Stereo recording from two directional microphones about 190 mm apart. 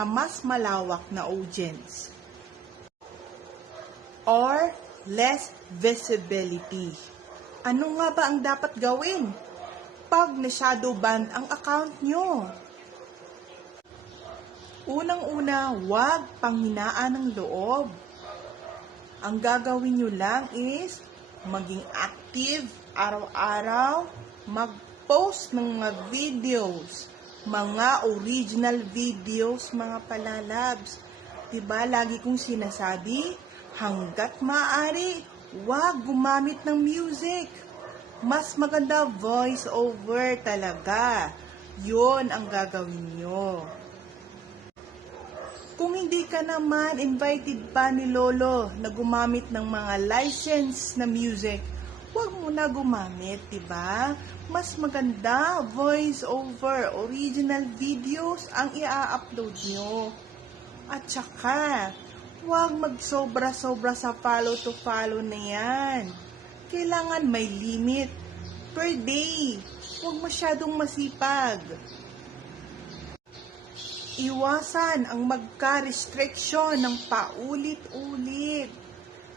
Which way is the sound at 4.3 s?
10° right (ahead or behind).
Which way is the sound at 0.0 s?
10° right (ahead or behind).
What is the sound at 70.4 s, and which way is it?
A woman's voice, 10° right (ahead or behind).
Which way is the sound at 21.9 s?
10° right (ahead or behind).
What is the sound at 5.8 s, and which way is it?
A woman's voice, 15° right (ahead or behind).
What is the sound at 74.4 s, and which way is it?
A woman's voice, 10° right (ahead or behind).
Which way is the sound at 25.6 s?
15° right (ahead or behind).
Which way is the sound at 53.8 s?
Centre (ahead or behind).